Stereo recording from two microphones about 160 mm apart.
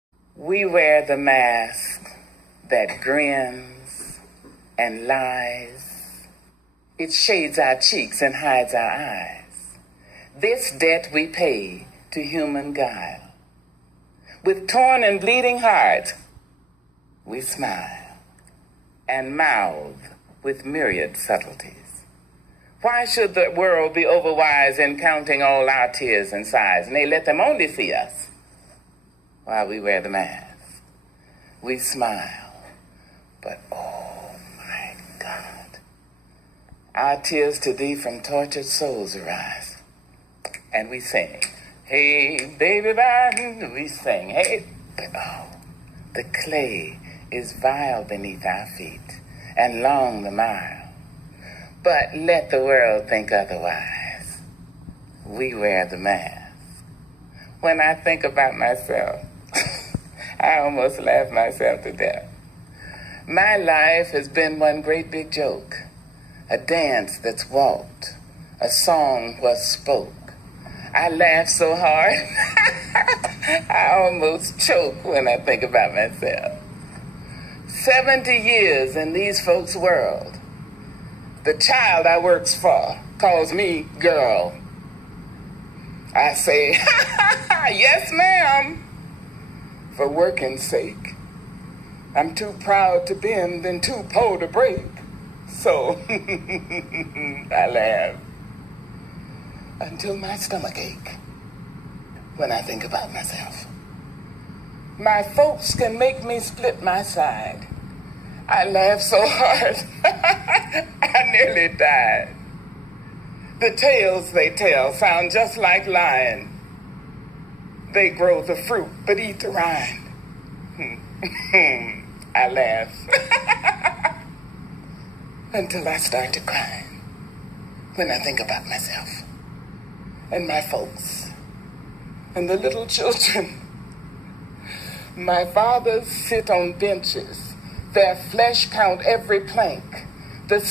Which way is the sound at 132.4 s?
20° left (ahead or behind).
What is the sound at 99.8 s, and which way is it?
Speech, 20° left (ahead or behind).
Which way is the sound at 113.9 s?
20° left (ahead or behind).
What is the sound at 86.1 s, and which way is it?
A woman's voice, 15° left (ahead or behind).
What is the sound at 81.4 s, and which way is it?
A woman's voice, 15° left (ahead or behind).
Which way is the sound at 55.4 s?
15° left (ahead or behind).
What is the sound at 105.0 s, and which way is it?
A woman's voice, 15° left (ahead or behind).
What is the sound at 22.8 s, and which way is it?
A man's voice, 15° left (ahead or behind).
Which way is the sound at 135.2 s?
20° left (ahead or behind).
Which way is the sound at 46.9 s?
15° left (ahead or behind).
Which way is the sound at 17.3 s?
15° left (ahead or behind).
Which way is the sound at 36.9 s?
15° left (ahead or behind).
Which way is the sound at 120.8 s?
Centre (ahead or behind).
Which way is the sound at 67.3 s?
25° left (ahead or behind).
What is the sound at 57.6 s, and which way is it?
A man's voice, 15° left (ahead or behind).